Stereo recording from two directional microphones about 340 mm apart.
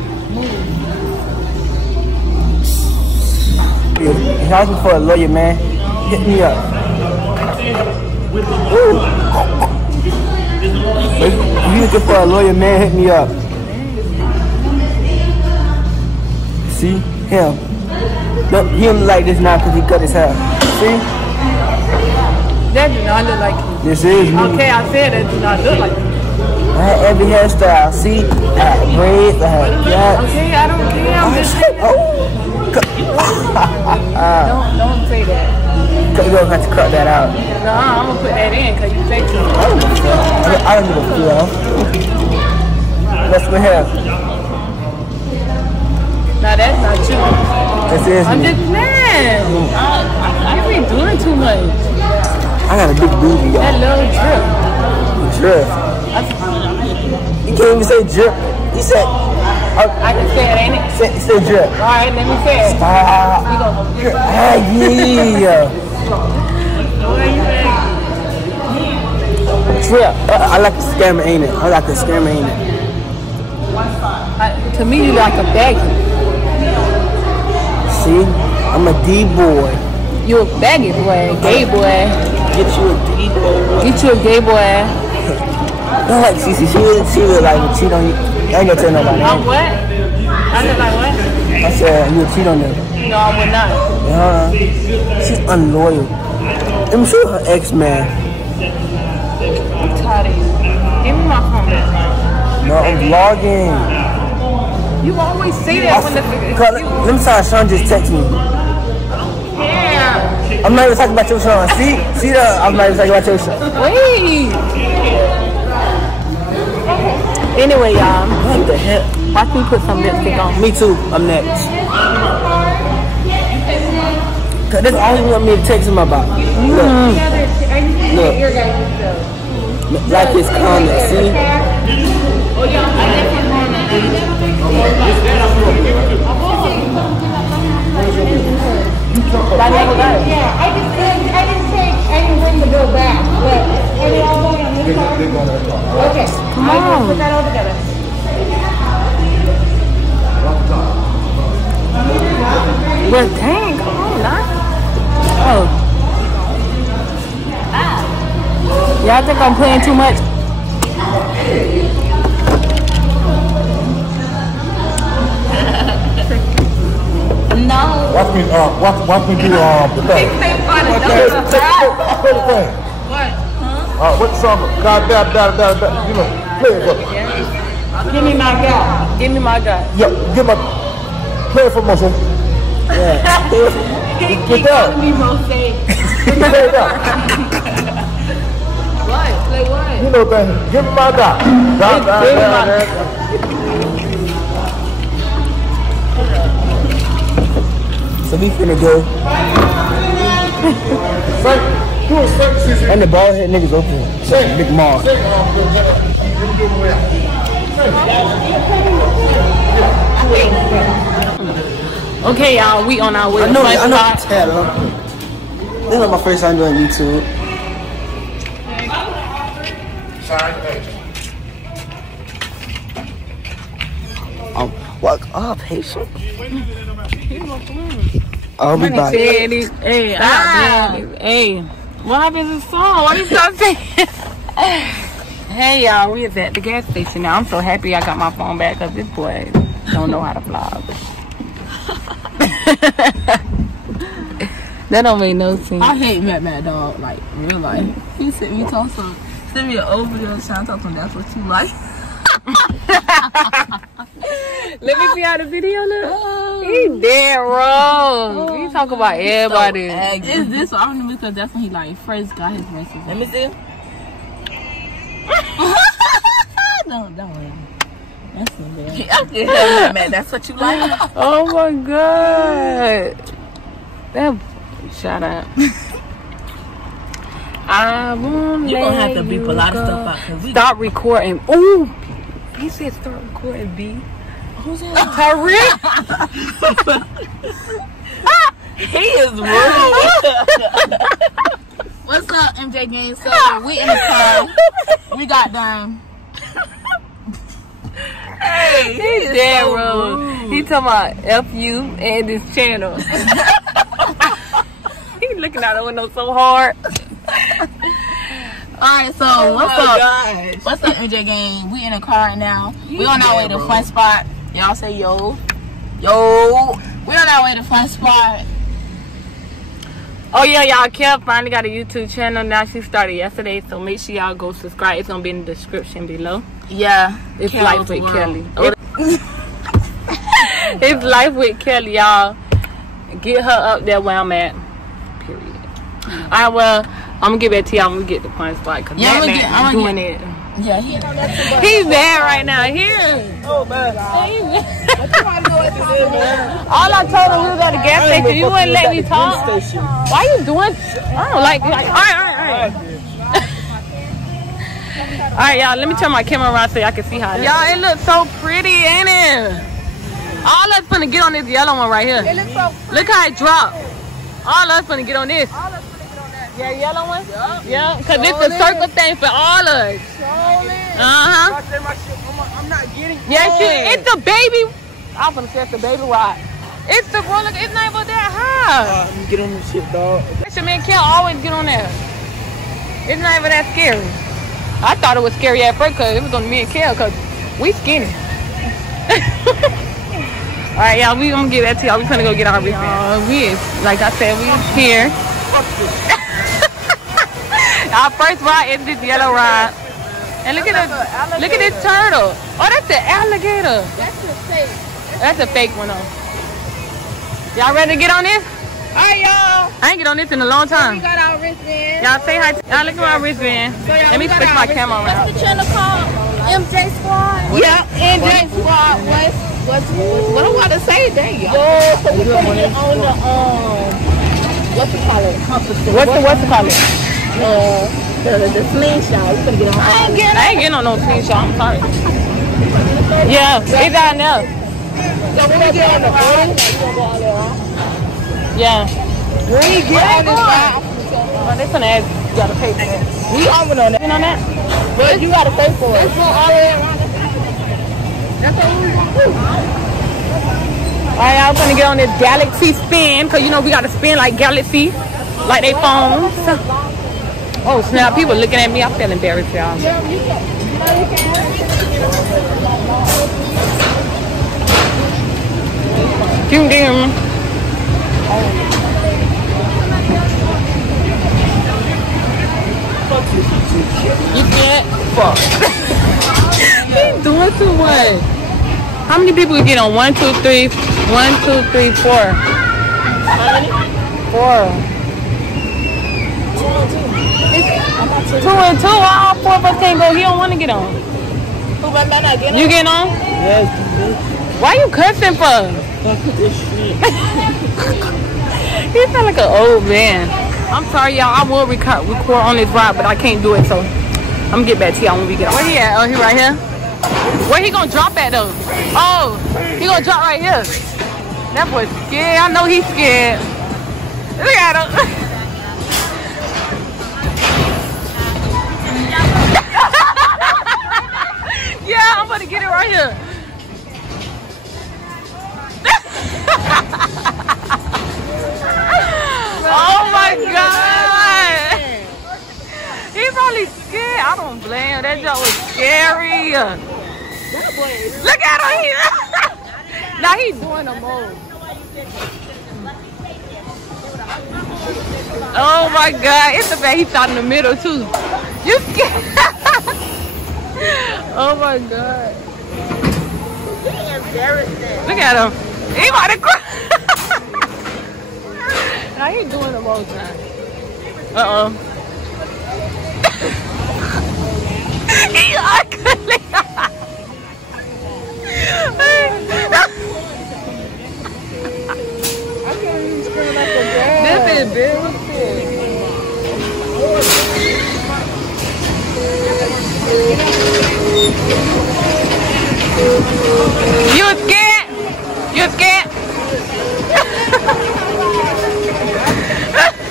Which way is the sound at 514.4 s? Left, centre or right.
Centre.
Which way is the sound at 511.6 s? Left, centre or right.
Centre.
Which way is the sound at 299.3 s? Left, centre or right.
Centre.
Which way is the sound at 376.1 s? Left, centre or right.
Centre.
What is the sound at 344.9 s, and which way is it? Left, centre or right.
Speech, centre.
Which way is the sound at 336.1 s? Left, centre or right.
Centre.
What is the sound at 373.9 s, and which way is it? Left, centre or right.
Speech, centre.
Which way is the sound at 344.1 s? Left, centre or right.
Centre.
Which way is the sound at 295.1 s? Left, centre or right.
Centre.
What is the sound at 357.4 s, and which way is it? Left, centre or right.
Speech, centre.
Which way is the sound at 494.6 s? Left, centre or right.
Centre.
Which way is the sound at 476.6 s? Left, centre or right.
Centre.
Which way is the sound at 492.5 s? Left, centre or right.
Centre.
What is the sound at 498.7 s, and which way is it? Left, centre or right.
Speech, centre.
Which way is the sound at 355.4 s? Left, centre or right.
Centre.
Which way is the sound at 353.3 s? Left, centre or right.
Centre.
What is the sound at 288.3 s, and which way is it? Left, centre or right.
Honk, centre.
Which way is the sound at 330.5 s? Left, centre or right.
Centre.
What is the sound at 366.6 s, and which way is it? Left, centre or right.
Speech, centre.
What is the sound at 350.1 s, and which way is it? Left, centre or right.
A man's voice, centre.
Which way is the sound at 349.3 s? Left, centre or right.
Centre.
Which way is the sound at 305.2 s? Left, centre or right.
Centre.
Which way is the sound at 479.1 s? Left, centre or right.
Centre.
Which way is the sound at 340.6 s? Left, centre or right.
Centre.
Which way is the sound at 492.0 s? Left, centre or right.
Centre.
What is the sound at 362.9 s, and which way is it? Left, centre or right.
Speech, centre.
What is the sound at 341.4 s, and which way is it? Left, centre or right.
A man's voice, centre.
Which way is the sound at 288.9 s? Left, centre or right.
Centre.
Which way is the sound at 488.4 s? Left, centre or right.
Centre.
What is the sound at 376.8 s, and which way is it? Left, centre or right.
Speech, centre.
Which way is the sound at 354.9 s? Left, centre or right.
Centre.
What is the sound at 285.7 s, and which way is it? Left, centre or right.
Speech, centre.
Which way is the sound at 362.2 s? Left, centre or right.
Centre.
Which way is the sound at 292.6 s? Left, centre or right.
Centre.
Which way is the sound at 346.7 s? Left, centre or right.
Centre.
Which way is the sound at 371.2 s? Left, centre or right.
Centre.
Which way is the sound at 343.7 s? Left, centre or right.
Centre.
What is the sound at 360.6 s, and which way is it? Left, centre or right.
Speech, centre.